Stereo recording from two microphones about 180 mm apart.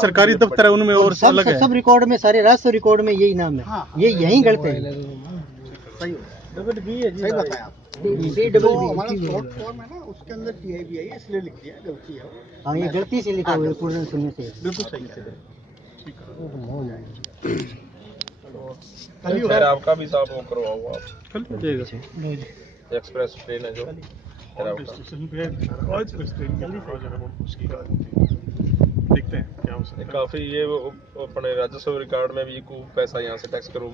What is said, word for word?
सरकारी दफ्तर है उनमें और सब है। सब रिकॉर्ड में सारे राष्ट्र रिकॉर्ड में यही नाम है। हाँ, ये यही गलत है। सही डबल बी है जी, सही बताया डी डबल बी हमारा शॉर्ट फॉर्म है ना, उसके अंदर टी आई बी आई इसलिए लिख दिया, गलती है। हां ये गलती से लिखा हुआ है, पूर्ण सुनने से बिल्कुल सही है। ठीक है हो जाएगा। कल सर आपका भी साहब वो करवाओ आप, कल हो जाएगा। एक्सप्रेस ट्रेन है जो स्टेशन पे आज ट्रेन जल्दी से हो जाएगा, बहुत मुश्किल है। देखते हैं क्या हो सकता है। काफी ये अपने राजस्व रिकॉर्ड में भी खूब पैसा यहाँ से टैक्स करो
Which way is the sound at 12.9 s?
15° right (ahead or behind).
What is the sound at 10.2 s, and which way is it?
A man's voice, 5° right (ahead or behind).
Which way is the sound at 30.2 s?
25° right (ahead or behind).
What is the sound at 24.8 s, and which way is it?
Speech, 5° left (ahead or behind).